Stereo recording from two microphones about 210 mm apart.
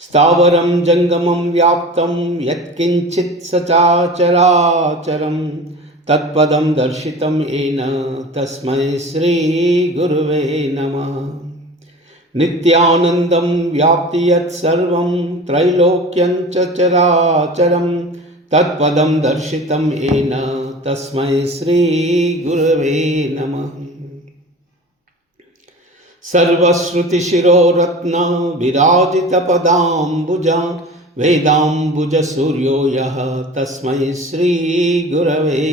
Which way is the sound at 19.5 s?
30° right (ahead or behind).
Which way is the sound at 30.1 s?
35° right (ahead or behind).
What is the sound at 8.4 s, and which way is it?
Speech, 30° right (ahead or behind).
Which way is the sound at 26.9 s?
30° right (ahead or behind).